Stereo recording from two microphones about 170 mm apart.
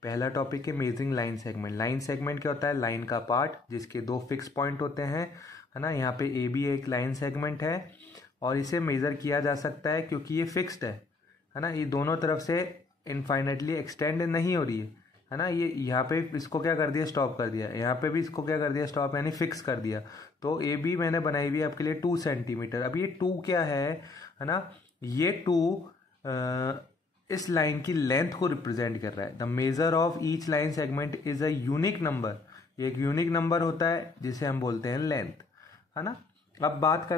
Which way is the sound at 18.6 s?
20° left (ahead or behind).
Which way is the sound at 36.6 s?
20° left (ahead or behind).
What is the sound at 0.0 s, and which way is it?
Speech, 20° left (ahead or behind).